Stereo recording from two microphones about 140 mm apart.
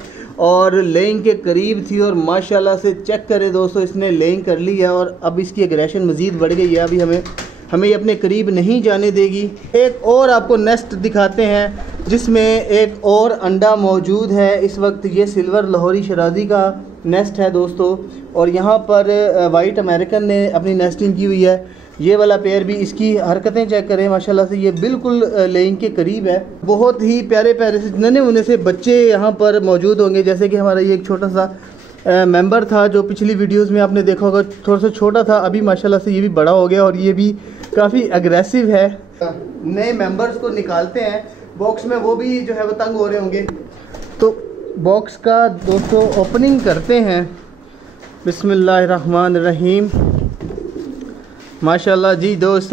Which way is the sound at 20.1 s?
45° left (ahead or behind).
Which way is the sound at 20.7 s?
5° left (ahead or behind).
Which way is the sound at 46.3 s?
25° right (ahead or behind).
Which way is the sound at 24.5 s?
40° left (ahead or behind).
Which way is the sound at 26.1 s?
15° left (ahead or behind).